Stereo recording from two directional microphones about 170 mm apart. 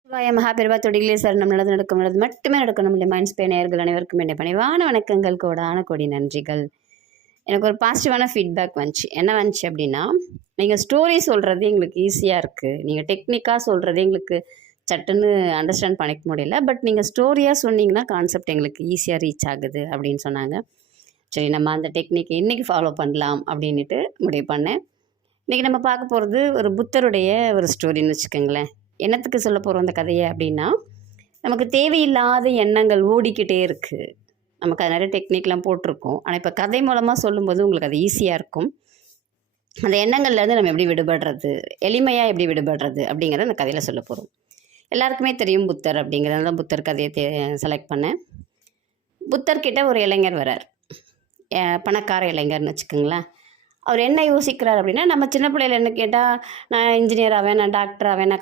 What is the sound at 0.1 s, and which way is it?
Speech, 50° right (ahead or behind).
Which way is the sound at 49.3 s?
45° right (ahead or behind).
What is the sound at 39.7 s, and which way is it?
Speech, 45° right (ahead or behind).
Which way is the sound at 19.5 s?
45° right (ahead or behind).